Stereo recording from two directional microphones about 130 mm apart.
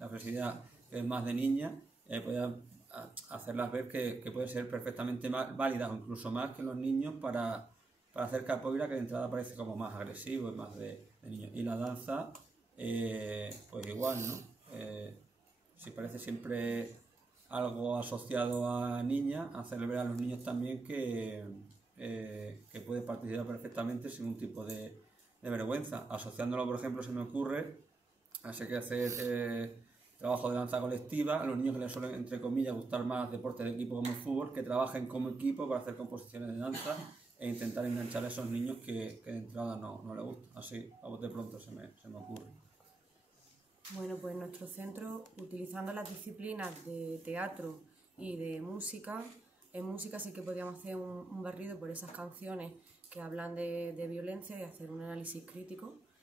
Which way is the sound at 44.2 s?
10° right (ahead or behind).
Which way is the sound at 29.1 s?
20° right (ahead or behind).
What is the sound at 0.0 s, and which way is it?
A man's voice, 15° right (ahead or behind).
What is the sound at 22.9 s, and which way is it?
A man's voice, 10° right (ahead or behind).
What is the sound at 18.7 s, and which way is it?
A man's voice, 10° right (ahead or behind).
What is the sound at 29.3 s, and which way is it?
A man's voice, 10° right (ahead or behind).